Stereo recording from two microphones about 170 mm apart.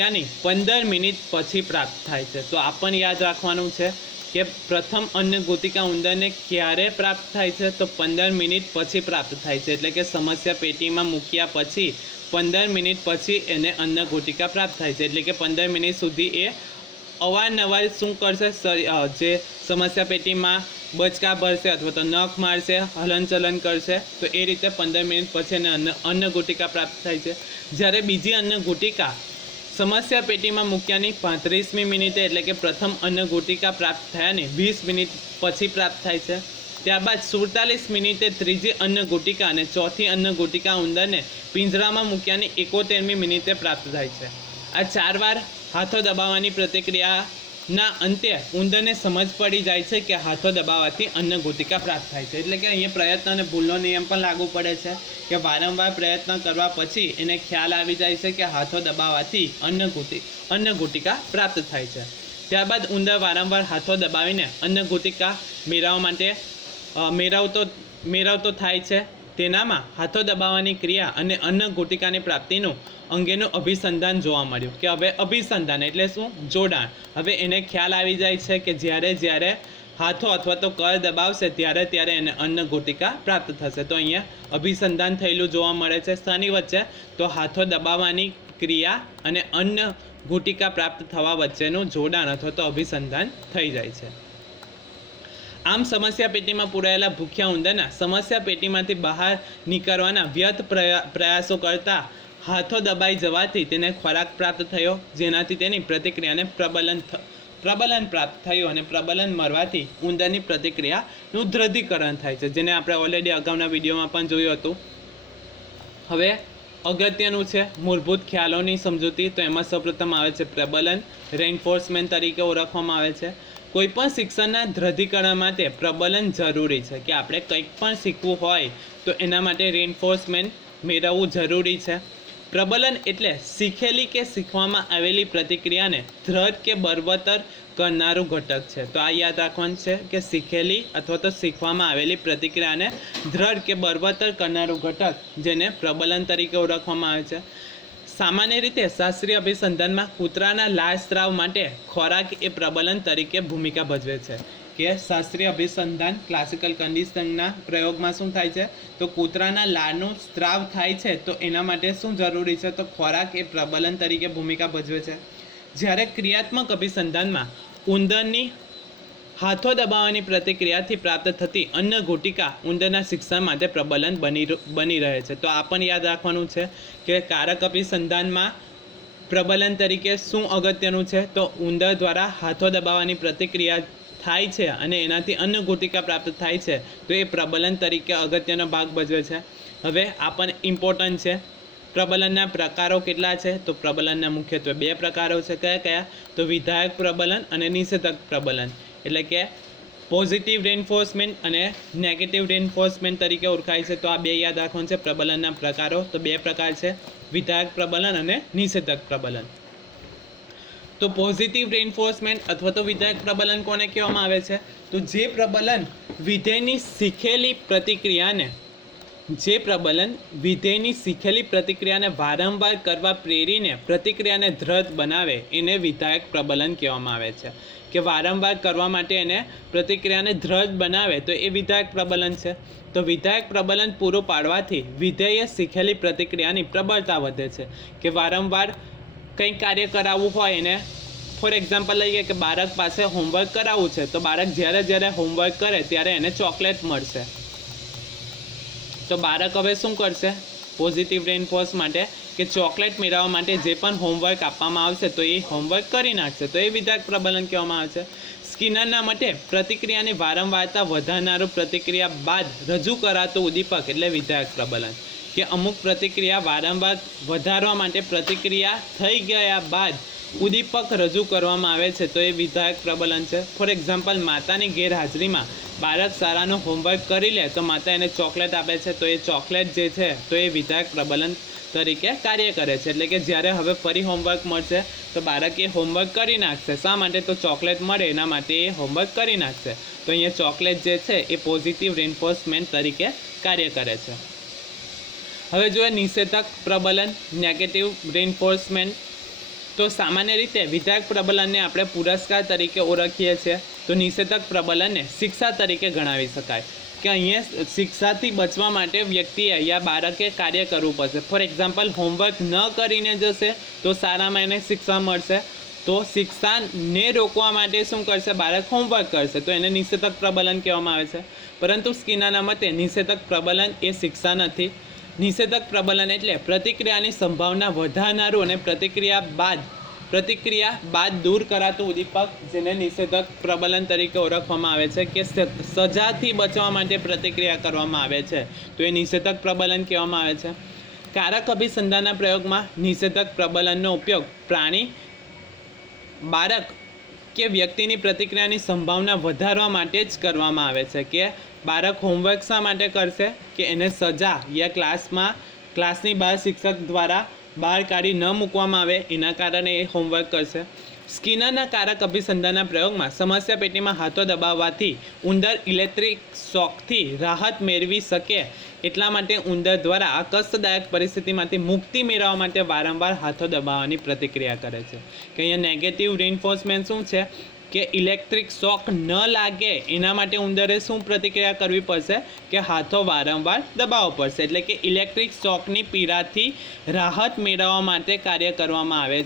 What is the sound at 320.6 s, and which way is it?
A man's voice, 35° left (ahead or behind).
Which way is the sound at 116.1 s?
40° left (ahead or behind).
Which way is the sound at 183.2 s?
40° left (ahead or behind).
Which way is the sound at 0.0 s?
40° left (ahead or behind).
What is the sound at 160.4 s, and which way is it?
A man's voice, 55° left (ahead or behind).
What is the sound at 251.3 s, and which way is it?
Speech, 40° left (ahead or behind).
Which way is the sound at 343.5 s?
35° left (ahead or behind).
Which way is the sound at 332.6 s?
40° left (ahead or behind).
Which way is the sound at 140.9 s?
40° left (ahead or behind).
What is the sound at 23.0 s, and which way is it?
Speech, 45° left (ahead or behind).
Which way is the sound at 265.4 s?
35° left (ahead or behind).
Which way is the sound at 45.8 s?
40° left (ahead or behind).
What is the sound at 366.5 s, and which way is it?
A man's voice, 35° left (ahead or behind).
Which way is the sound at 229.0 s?
35° left (ahead or behind).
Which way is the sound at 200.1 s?
40° left (ahead or behind).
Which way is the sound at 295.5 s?
35° left (ahead or behind).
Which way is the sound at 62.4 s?
45° left (ahead or behind).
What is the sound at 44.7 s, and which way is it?
Speech, 45° left (ahead or behind).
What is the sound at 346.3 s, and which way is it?
Speech, 35° left (ahead or behind).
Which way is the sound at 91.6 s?
40° left (ahead or behind).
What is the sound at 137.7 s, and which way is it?
Speech, 40° left (ahead or behind).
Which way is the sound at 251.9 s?
40° left (ahead or behind).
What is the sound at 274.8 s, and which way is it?
Speech, 45° left (ahead or behind).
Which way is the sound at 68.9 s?
40° left (ahead or behind).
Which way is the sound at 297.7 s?
35° left (ahead or behind).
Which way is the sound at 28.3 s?
40° left (ahead or behind).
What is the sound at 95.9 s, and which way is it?
A man's voice, 40° left (ahead or behind).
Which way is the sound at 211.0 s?
40° left (ahead or behind).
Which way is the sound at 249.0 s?
40° left (ahead or behind).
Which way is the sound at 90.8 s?
40° left (ahead or behind).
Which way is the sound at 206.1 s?
45° left (ahead or behind).